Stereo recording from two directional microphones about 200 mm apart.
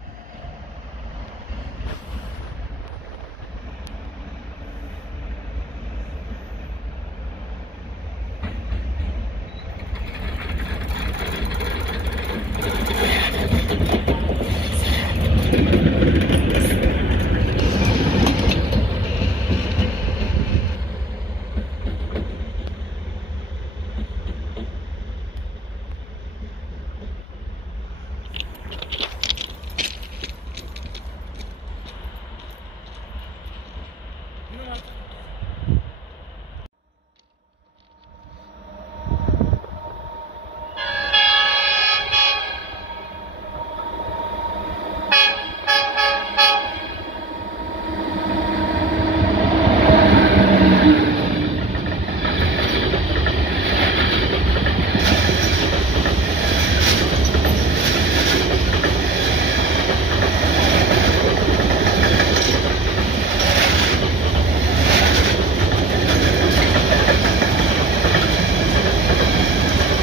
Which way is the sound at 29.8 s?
45° right (ahead or behind).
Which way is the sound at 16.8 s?
45° right (ahead or behind).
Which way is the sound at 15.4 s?
65° right (ahead or behind).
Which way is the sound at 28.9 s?
20° right (ahead or behind).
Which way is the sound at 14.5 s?
25° right (ahead or behind).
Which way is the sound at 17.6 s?
30° right (ahead or behind).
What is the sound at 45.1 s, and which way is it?
Vehicle, 10° right (ahead or behind).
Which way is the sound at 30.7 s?
55° right (ahead or behind).